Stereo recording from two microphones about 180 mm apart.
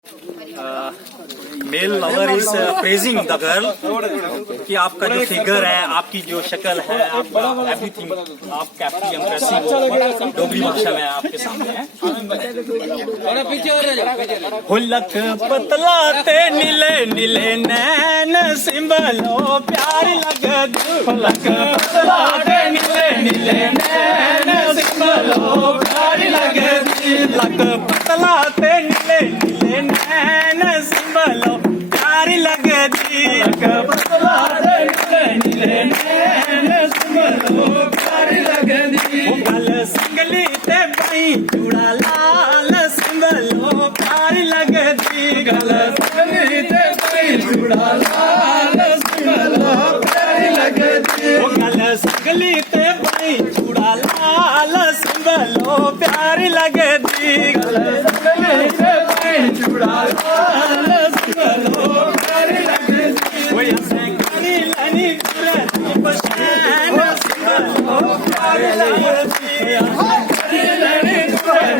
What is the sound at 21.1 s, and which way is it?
A man's voice, 5° right (ahead or behind).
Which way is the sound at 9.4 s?
35° left (ahead or behind).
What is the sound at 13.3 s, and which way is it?
A man's voice, 40° left (ahead or behind).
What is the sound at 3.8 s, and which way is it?
A man's voice, 35° left (ahead or behind).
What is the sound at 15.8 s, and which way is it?
Speech, 15° right (ahead or behind).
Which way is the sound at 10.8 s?
15° left (ahead or behind).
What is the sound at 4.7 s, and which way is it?
Speech, 15° left (ahead or behind).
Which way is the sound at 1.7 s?
10° left (ahead or behind).